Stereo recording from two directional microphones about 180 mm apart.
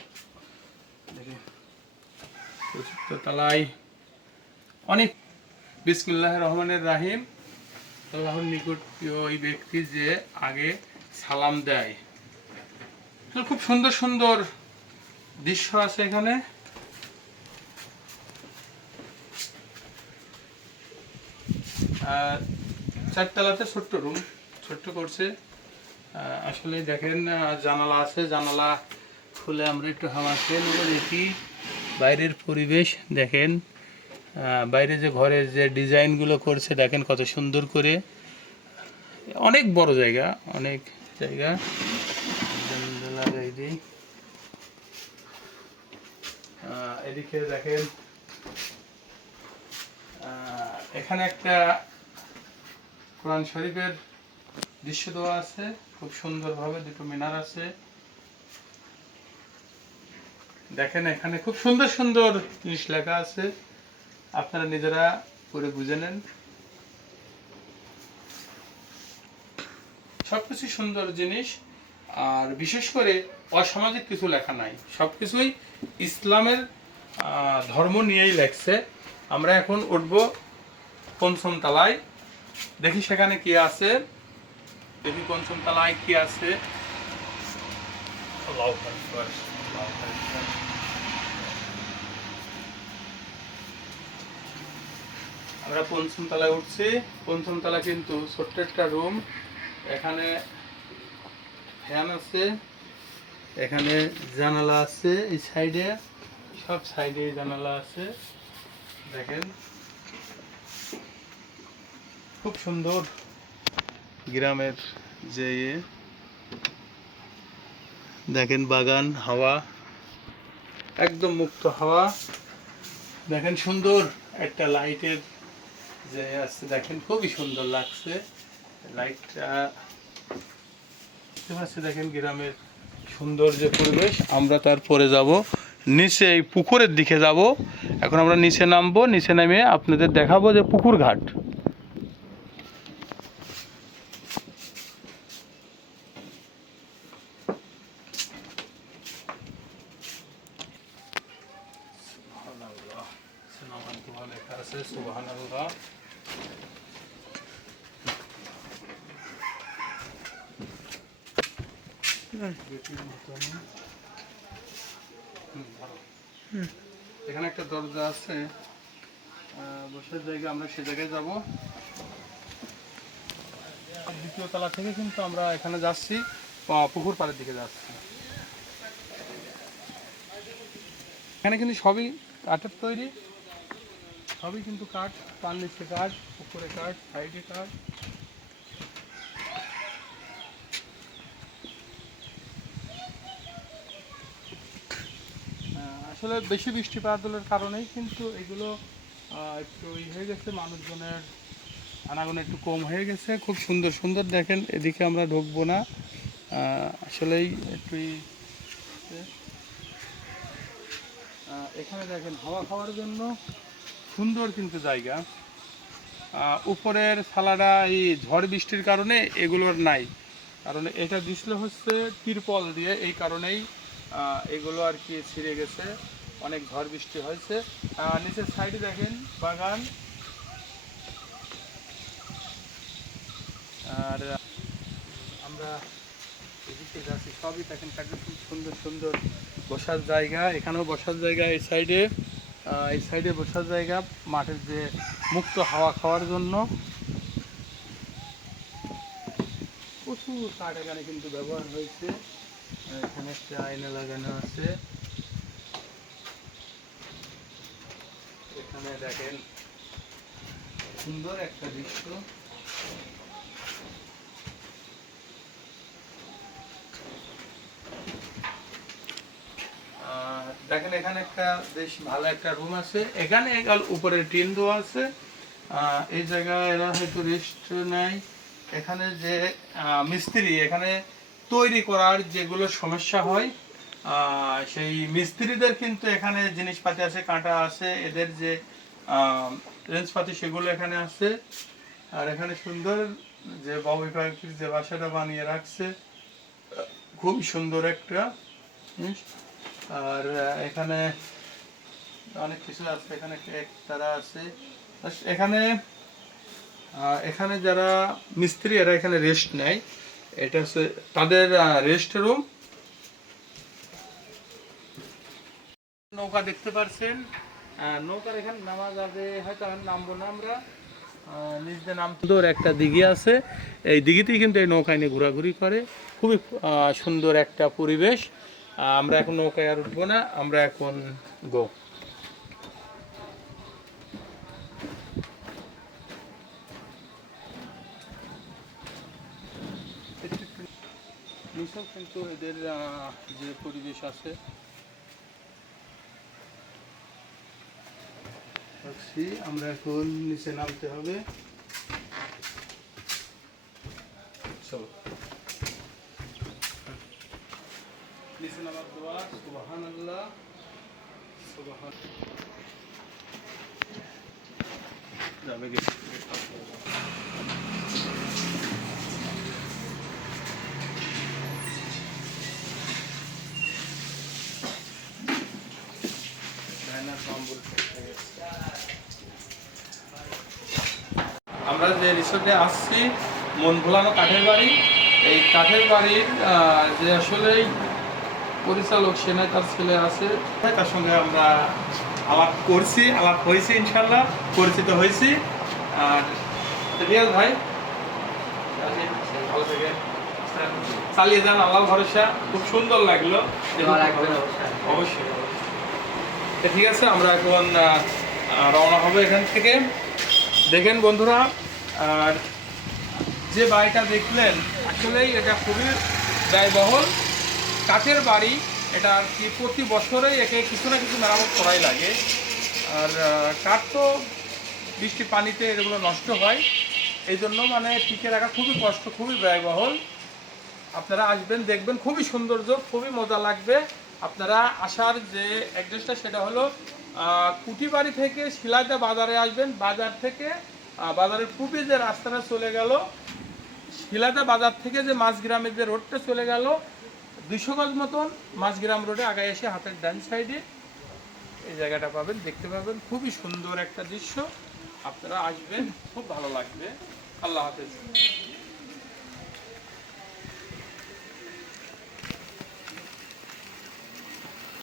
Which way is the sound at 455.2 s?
20° left (ahead or behind).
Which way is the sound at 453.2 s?
20° left (ahead or behind).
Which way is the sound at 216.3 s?
55° left (ahead or behind).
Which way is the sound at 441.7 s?
15° left (ahead or behind).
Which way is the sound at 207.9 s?
40° left (ahead or behind).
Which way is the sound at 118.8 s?
25° left (ahead or behind).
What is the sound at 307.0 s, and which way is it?
Speech, 10° left (ahead or behind).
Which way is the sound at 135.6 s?
10° left (ahead or behind).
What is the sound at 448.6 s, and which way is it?
A man's voice, 20° left (ahead or behind).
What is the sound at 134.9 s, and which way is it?
Speech, 30° left (ahead or behind).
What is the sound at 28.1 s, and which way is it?
Speech, 35° left (ahead or behind).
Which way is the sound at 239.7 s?
Centre (ahead or behind).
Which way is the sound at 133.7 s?
65° left (ahead or behind).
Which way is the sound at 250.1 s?
10° left (ahead or behind).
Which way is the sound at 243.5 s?
5° left (ahead or behind).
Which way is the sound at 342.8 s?
5° left (ahead or behind).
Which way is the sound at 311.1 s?
5° right (ahead or behind).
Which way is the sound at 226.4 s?
15° left (ahead or behind).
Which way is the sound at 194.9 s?
20° left (ahead or behind).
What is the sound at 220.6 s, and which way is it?
Speech, 35° left (ahead or behind).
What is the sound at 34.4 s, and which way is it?
A man's voice, 70° left (ahead or behind).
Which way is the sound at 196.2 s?
30° left (ahead or behind).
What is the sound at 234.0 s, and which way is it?
Speech, 5° left (ahead or behind).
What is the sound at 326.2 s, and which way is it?
A man's voice, 40° left (ahead or behind).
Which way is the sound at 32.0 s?
70° left (ahead or behind).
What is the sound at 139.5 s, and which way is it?
Speech, centre (ahead or behind).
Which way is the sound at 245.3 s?
30° right (ahead or behind).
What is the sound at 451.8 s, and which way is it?
A man's voice, 5° left (ahead or behind).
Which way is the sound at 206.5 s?
55° left (ahead or behind).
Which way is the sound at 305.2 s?
20° left (ahead or behind).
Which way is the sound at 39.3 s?
55° left (ahead or behind).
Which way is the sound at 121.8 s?
25° left (ahead or behind).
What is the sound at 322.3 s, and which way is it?
Speech, 70° left (ahead or behind).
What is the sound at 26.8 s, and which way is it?
A man's voice, 50° left (ahead or behind).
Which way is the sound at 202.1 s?
40° left (ahead or behind).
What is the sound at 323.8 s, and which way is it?
A man's voice, 75° left (ahead or behind).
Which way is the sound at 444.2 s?
20° left (ahead or behind).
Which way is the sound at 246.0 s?
Centre (ahead or behind).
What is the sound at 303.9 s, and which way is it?
Speech, 20° left (ahead or behind).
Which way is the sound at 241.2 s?
50° left (ahead or behind).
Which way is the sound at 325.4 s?
80° left.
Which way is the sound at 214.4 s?
45° left (ahead or behind).